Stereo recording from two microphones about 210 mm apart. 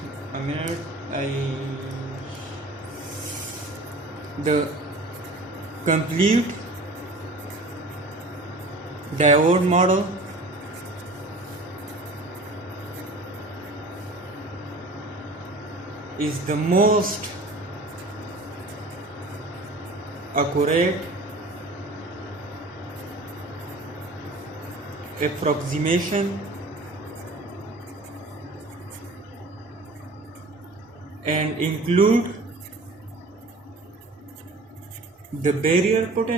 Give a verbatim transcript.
a minute I the complete diode model is the most accurate approximation and include the barrier potential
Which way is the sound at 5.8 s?
40° right (ahead or behind).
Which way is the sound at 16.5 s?
40° right (ahead or behind).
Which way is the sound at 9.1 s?
35° right (ahead or behind).